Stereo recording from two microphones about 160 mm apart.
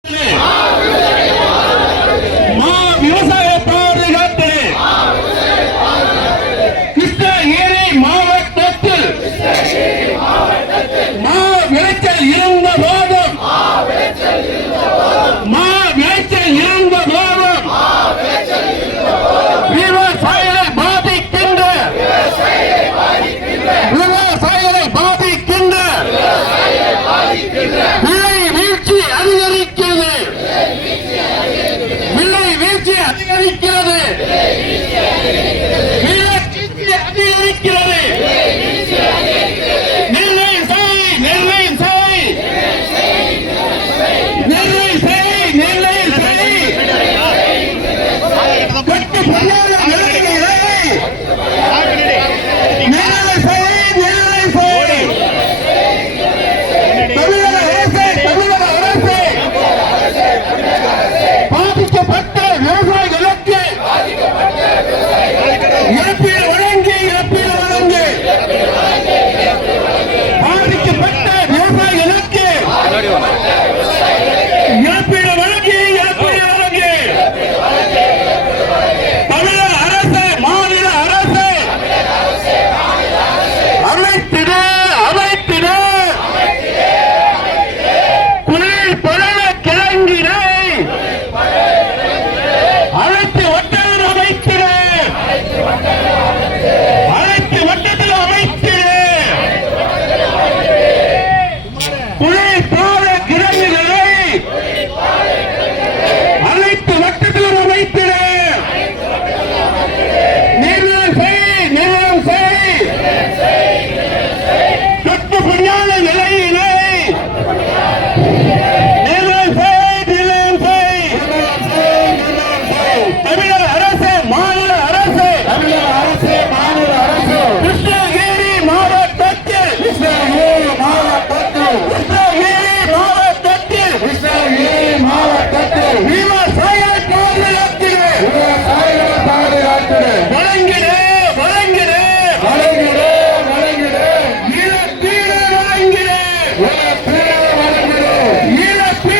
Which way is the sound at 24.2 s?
35° right (ahead or behind).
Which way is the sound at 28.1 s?
15° right (ahead or behind).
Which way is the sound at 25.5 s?
20° right (ahead or behind).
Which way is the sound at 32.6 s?
15° left (ahead or behind).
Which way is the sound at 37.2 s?
45° left (ahead or behind).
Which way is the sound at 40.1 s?
50° left (ahead or behind).